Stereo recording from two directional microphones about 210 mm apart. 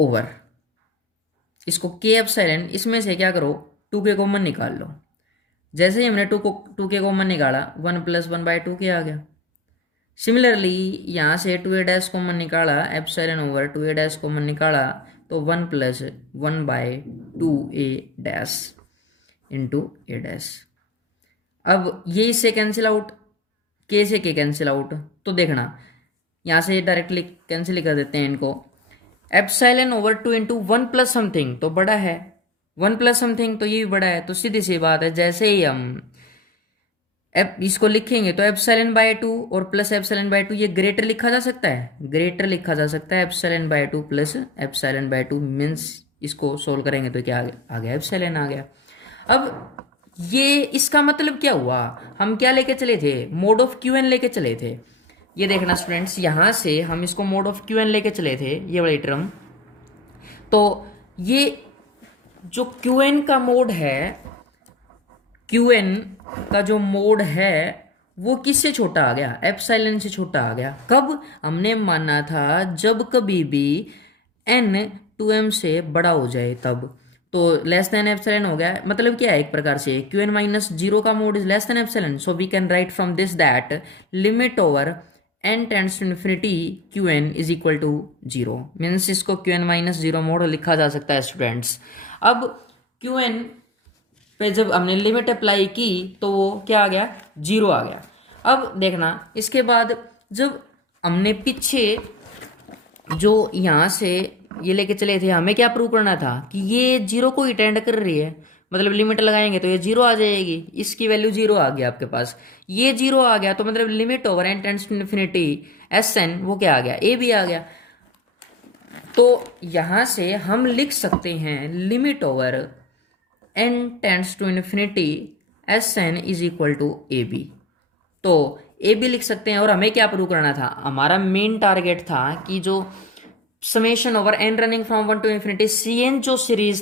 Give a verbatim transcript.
Over, इसको के epsilon, इसमें से क्या करो टू के कॉमन निकाल लो। जैसे ही हमने टू को टू के कॉमन निकाला one plus one by two के आ गया। सिमिलरली यहाँ से टू ए डैश कॉमन निकाला, epsilon over to A dash common निकाला तो one plus one by two A dash into A dash. अब ये इससे कैंसिल आउट, के से के कैंसिल आउट, तो देखना यहाँ से डायरेक्टली कैंसिल कर देते हैं इनको। Epsilon over two into one plus something तो बड़ा है, वन प्लस समथिंग तो ये भी बड़ा है, तो सीधी सी बात है जैसे ही हम एप इसको लिखेंगे तो एप्सिलॉन बाय टू और प्लस एप्सिलॉन बाय टू ये ग्रेटर लिखा जा सकता है, ग्रेटर लिखा जा सकता है epsilon by two plus epsilon by two means इसको सोल्व करेंगे तो क्या आ गया एप्सिलॉन आ गया। अब ये इसका मतलब क्या हुआ, हम क्या लेके चले थे मोड ऑफ क्यू एन लेके चले थे। ये देखना स्टूडेंट्स यहाँ से हम इसको मोड ऑफ क्यू एन लेके चले थे ये वाली टर्म, तो ये जो क्यू एन का मोड है, क्यू एन का जो मोड है वो किससे छोटा आ गया, एप्सिलॉन से छोटा आ गया। कब हमने माना था जब कभी भी n टू एम से बड़ा हो जाए तब, तो लेस देन एप्सिलॉन हो गया। मतलब क्या है एक प्रकार से क्यू एन माइनस जीरो का mode is less than epsilon, so we can write from this that limit over n tends to infinity Q N is equal to zero, means इसको Q N minus zero mode लिखा जा सकता है students. अब Q N पे जब हमने limit apply की तो वो क्या आ गया जीरो आ गया। अब देखना इसके बाद जब हमने पीछे जो यहाँ से ये लेके चले थे, हमें क्या प्रूव करना था कि ये जीरो को अटेंड कर रही है, मतलब लिमिट लगाएंगे तो ये जीरो आ जाएगी, इसकी वैल्यू जीरो आ गया आपके पास, ये जीरो आ गया तो मतलब limit over N tends to infinity S N वो क्या आ गया ए भी आ गया। तो यहाँ से हम लिख सकते हैं limit over n tends to infinity S N is equal to A B, तो ए बी लिख सकते हैं। और हमें क्या प्रूव करना था, हमारा मेन टारगेट था कि जो summation over n running from one two infinity C N जो सीरीज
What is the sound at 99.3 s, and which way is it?
A woman's voice, 55° left (ahead or behind).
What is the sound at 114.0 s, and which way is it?
Speech, 45° left (ahead or behind).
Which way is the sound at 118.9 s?
55° left (ahead or behind).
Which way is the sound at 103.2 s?
45° left (ahead or behind).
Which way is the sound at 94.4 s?
25° left (ahead or behind).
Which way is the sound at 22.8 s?
60° left (ahead or behind).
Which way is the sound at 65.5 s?
55° left (ahead or behind).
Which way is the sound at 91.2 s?
35° left (ahead or behind).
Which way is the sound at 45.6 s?
55° left (ahead or behind).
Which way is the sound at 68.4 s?
60° left (ahead or behind).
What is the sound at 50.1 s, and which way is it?
Speech, 45° left (ahead or behind).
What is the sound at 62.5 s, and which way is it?
Speech, 35° left (ahead or behind).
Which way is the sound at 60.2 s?
45° left (ahead or behind).